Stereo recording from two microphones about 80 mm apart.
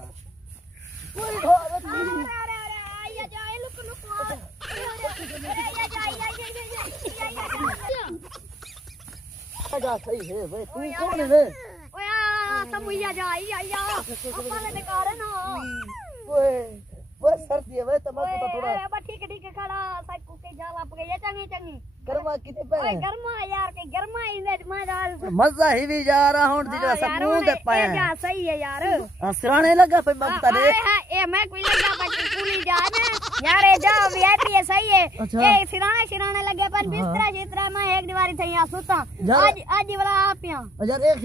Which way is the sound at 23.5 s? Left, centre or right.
Right.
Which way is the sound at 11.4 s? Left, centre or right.
Centre.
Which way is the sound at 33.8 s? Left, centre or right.
Right.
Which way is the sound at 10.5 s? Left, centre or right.
Right.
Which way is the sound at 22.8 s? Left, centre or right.
Right.